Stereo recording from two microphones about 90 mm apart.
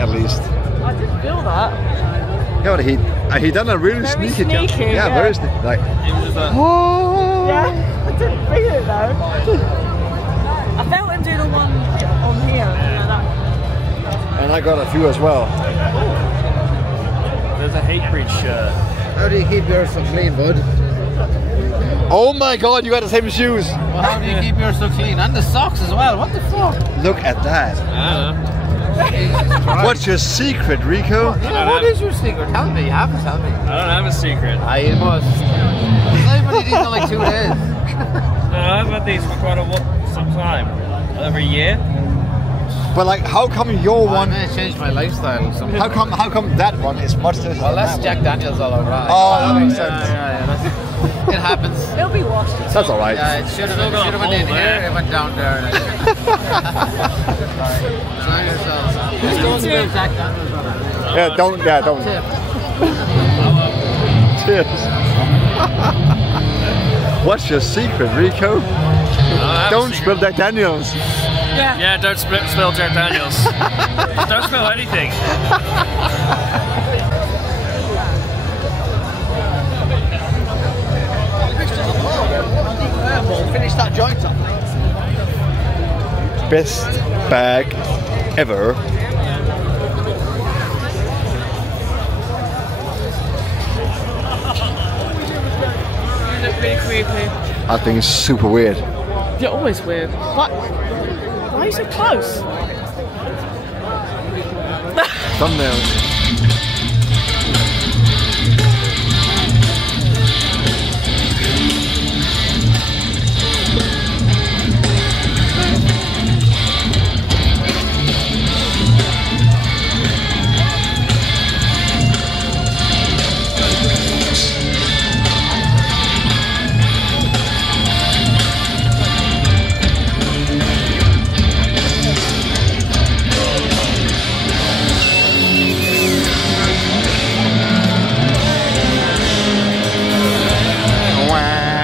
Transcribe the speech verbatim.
At least. I did feel that. Yeah, but he uh, he done a really very sneaky, sneaky jump. Yeah, yeah, very sneaky. Like, oh. Yeah, I didn't feel it though. I felt him do the one on here. Like that. And I got a few as well. Ooh. There's a Hatebreed shirt. How do you keep yours so clean, bud? Oh my god, you got the same shoes! Well, how do you keep yours so clean? And the socks as well, what the fuck? Look at that. Uh, What's your secret, Rico? Yeah, what is your secret? Tell me, you have to tell me. I don't have a secret. I must. I've only these for like two days. No, I've had these for quite a while, some time. Every year. But like, how come your oh, one? I may change my lifestyle. Somehow. How come? How come that one is much different? Well, that's Jack one? Daniels all over. Right. Oh, that makes yeah, sense. Yeah, yeah, that's, it happens. It'll be washed. That's all right. Yeah, it should have. It should have went in there. It went down there. Like. Sorry. Yourselves. Don't Jack Daniels on it. Yeah, don't. Yeah, don't. Cheers. What's your secret, Rico? Uh, don't spill Jack Daniels. Yeah. Yeah, don't spill, spill Jack Daniels. Don't spill anything. Finish that joint up. Best bag ever. You look really creepy. I think it's super weird. You're always weird. What? Why are you so close? Thumbnail.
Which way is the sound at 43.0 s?
Centre (ahead or behind).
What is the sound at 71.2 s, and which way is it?
Music, 5° left (ahead or behind).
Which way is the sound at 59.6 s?
5° left (ahead or behind).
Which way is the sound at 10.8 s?
35° right (ahead or behind).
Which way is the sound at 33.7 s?
15° right (ahead or behind).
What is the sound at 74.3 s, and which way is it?
Speech, 20° left (ahead or behind).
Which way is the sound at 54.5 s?
20° right (ahead or behind).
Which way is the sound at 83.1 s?
10° left (ahead or behind).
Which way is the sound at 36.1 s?
5° left (ahead or behind).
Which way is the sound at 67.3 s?
5° right (ahead or behind).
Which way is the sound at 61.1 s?
10° right (ahead or behind).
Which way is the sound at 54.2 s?
Centre (ahead or behind).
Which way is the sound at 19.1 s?
35° right (ahead or behind).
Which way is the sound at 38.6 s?
10° right (ahead or behind).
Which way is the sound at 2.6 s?
5° left (ahead or behind).